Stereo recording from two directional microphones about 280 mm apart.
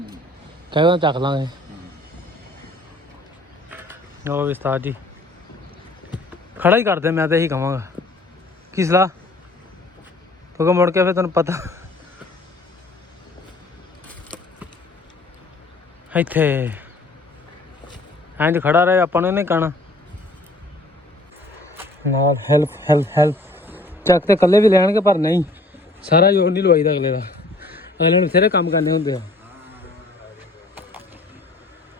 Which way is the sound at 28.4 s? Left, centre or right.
Left.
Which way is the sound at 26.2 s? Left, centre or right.
Left.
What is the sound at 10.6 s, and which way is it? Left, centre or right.
Speech, centre.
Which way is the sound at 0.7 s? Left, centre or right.
Centre.